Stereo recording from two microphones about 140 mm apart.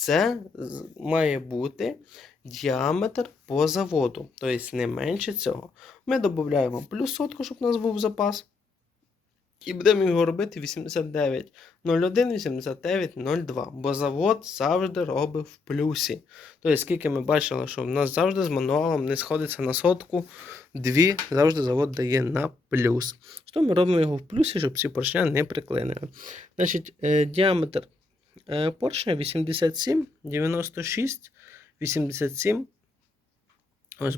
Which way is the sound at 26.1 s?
65° right (ahead or behind).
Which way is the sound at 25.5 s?
40° right (ahead or behind).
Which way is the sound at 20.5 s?
20° right (ahead or behind).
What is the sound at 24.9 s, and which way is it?
Speech, 15° right (ahead or behind).